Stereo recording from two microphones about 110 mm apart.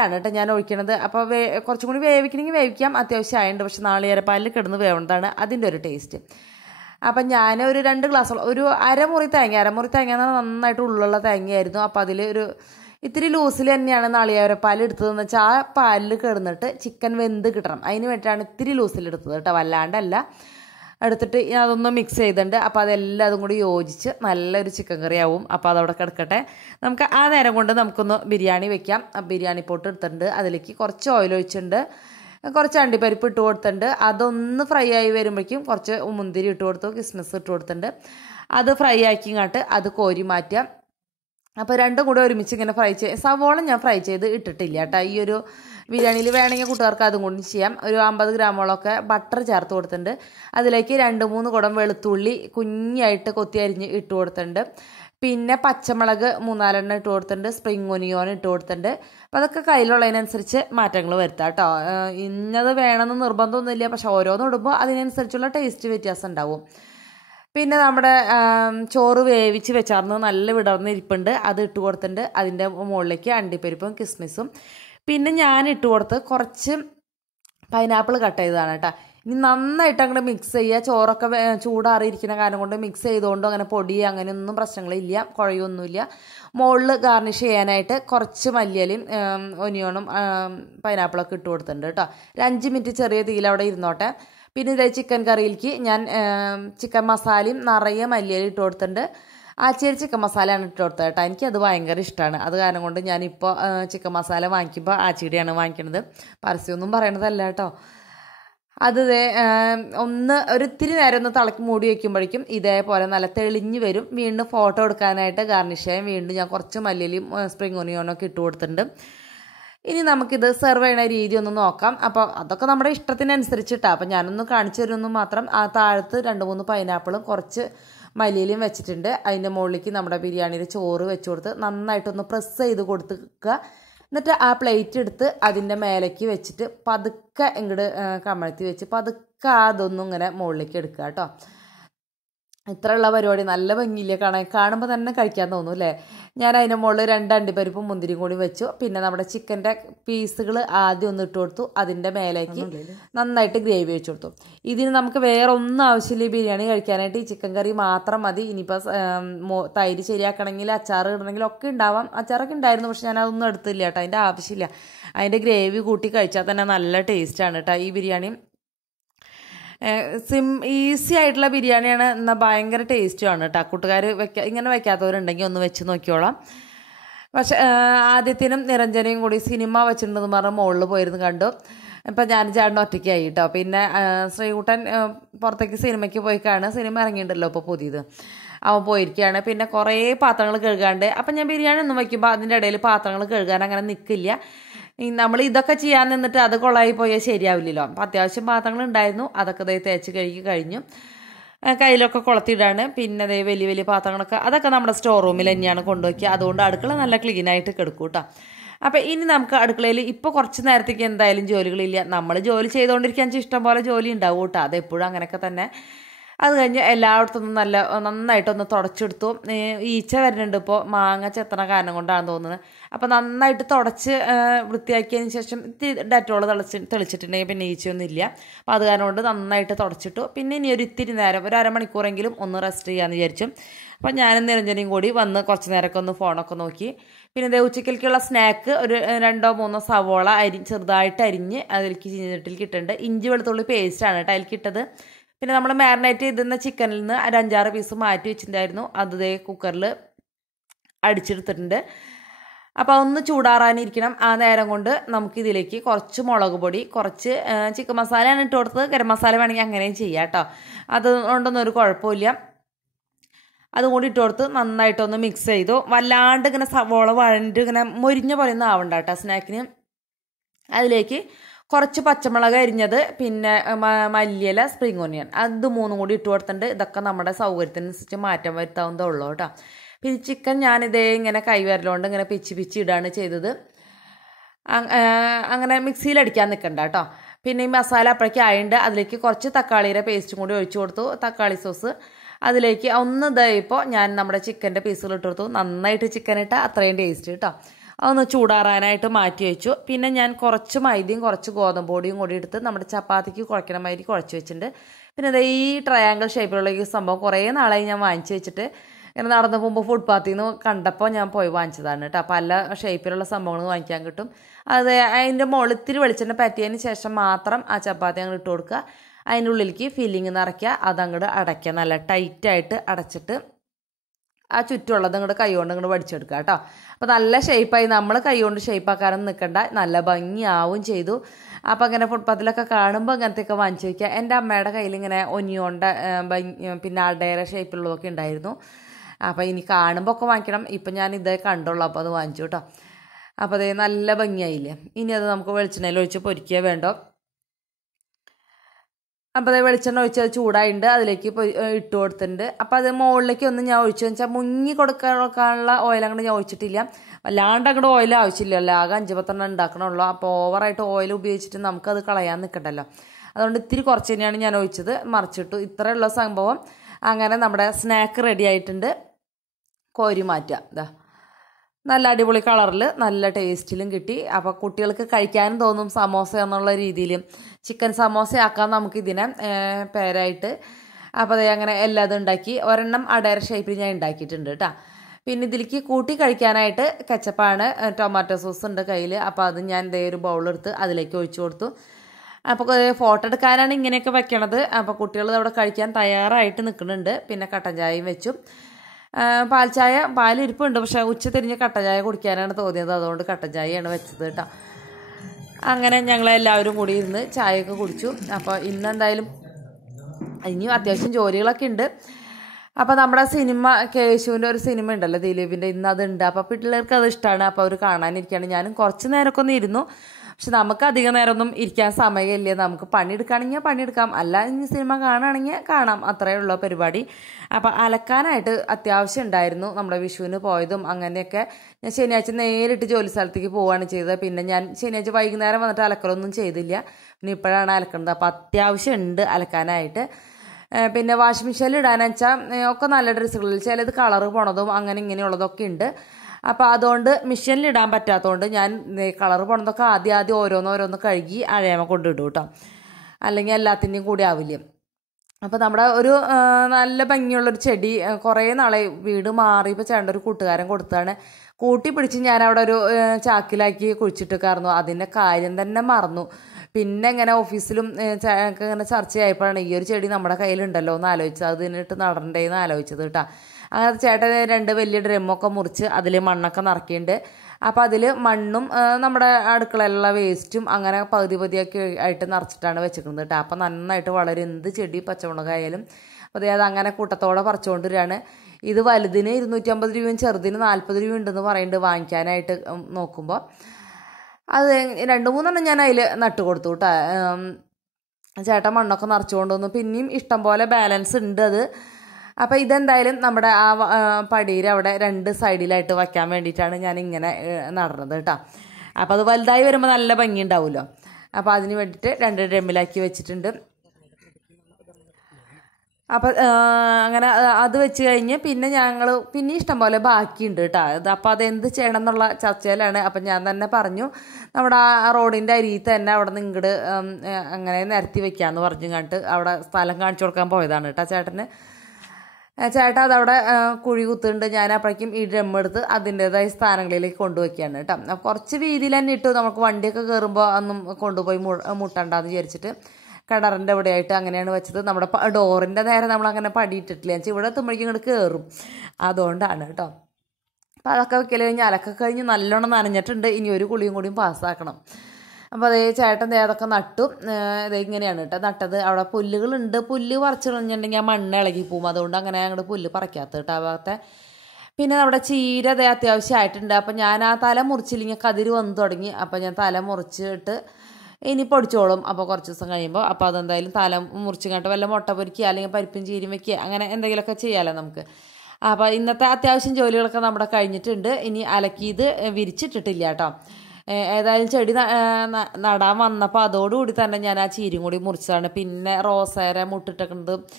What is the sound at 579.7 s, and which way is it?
A woman's voice, 65° right (ahead or behind).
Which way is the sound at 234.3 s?
90° right.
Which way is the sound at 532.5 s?
40° right (ahead or behind).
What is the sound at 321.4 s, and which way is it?
A woman's voice, 55° right (ahead or behind).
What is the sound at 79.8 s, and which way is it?
A woman's voice, 50° right (ahead or behind).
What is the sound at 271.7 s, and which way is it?
A woman's voice, 55° right (ahead or behind).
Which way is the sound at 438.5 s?
60° right (ahead or behind).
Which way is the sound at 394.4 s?
45° right (ahead or behind).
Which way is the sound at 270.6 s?
90° right.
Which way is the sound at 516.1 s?
45° right (ahead or behind).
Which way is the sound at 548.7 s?
60° right (ahead or behind).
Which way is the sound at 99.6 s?
40° right (ahead or behind).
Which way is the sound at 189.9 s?
75° right (ahead or behind).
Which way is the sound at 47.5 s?
40° right (ahead or behind).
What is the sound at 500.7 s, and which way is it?
A woman's voice, 65° right (ahead or behind).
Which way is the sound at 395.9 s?
90° right.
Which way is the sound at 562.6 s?
45° right (ahead or behind).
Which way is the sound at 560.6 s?
80° right.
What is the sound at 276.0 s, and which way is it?
Speech, 50° right (ahead or behind).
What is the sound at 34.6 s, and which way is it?
A woman's voice, 40° right (ahead or behind).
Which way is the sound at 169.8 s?
50° right (ahead or behind).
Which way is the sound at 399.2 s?
35° right (ahead or behind).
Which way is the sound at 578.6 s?
90° right.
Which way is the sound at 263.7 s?
65° right (ahead or behind).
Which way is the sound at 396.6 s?
55° right (ahead or behind).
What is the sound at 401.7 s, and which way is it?
A woman's voice, 35° right (ahead or behind).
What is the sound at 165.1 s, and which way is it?
Speech, 50° right (ahead or behind).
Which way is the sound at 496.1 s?
35° right (ahead or behind).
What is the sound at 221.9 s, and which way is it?
A woman's voice, 60° right (ahead or behind).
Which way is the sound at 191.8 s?
45° right (ahead or behind).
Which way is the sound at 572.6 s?
90° right.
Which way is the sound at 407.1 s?
35° right (ahead or behind).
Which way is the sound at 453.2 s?
45° right (ahead or behind).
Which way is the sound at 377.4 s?
40° right (ahead or behind).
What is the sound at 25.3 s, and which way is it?
A woman's voice, 80° right.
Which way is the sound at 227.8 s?
90° right.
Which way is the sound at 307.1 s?
35° right (ahead or behind).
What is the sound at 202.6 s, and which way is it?
A woman's voice, 90° right.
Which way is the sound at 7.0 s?
45° right (ahead or behind).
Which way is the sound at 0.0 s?
45° right (ahead or behind).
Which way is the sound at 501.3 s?
45° right (ahead or behind).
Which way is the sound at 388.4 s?
25° right (ahead or behind).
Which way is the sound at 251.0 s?
70° right (ahead or behind).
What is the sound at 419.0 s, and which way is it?
Speech, 70° right (ahead or behind).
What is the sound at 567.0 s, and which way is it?
A woman's voice, 50° right (ahead or behind).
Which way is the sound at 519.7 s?
45° right (ahead or behind).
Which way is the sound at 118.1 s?
45° right (ahead or behind).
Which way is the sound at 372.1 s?
55° right (ahead or behind).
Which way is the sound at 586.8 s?
65° right (ahead or behind).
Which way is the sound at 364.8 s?
35° right (ahead or behind).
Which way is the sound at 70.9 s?
55° right (ahead or behind).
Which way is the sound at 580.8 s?
50° right (ahead or behind).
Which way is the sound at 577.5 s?
80° right.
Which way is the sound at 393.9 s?
85° right.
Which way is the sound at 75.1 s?
60° right (ahead or behind).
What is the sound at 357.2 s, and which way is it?
A woman's voice, 60° right (ahead or behind).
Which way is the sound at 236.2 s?
75° right (ahead or behind).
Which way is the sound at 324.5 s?
30° right (ahead or behind).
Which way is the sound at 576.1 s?
65° right (ahead or behind).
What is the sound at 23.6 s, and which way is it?
A woman's voice, 45° right (ahead or behind).